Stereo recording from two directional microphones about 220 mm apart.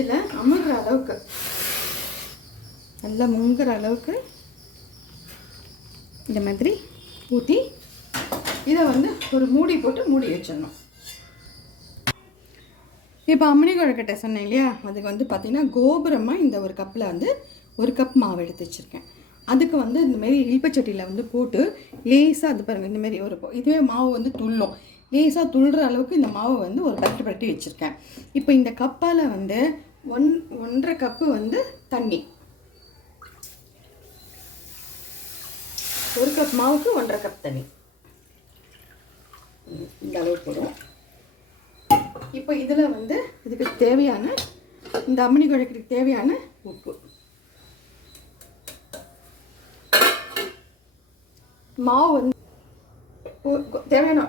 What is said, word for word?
இதில் அமுகிற அளவுக்கு நல்லா முங்குற அளவுக்கு இந்த மாதிரி ஊற்றி இதை வந்து ஒரு மூடி போட்டு மூடி வச்சிடணும். இப்போ அம்மணி கொழுக்கட்டை சொன்னேன் இல்லையா, அதுக்கு வந்து பார்த்திங்கன்னா கோபுரமாக இந்த ஒரு கப்பில் வந்து ஒரு கப் மாவு எடுத்து வச்சுருக்கேன். அதுக்கு வந்து இந்தமாரி இல்பச்சட்டியில் வந்து போட்டு லேசாக அது பாருங்கள் இந்தமாரி ஒரு இதுவே மாவு வந்து துள்ளும், லேசாக துள்ளுற அளவுக்கு இந்த மாவு வந்து ஒரு பரட்டி பரட்டி வச்சுருக்கேன். இப்போ இந்த கப்பால் வந்து ஒன் ஒன்றரை கப்பு வந்து தண்ணி, ஒரு கப் மாவுக்கு ஒன்றரை கப் தண்ணி இந்த அளவு போடும். இப்போ இதில் வந்து இதுக்கு தேவையான இந்த அம்மணி கொழுக்கட்டைக்கு தேவையான உப்பு, மாவு வந்து தேவையான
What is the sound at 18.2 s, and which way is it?
A woman's voice, 45° left (ahead or behind).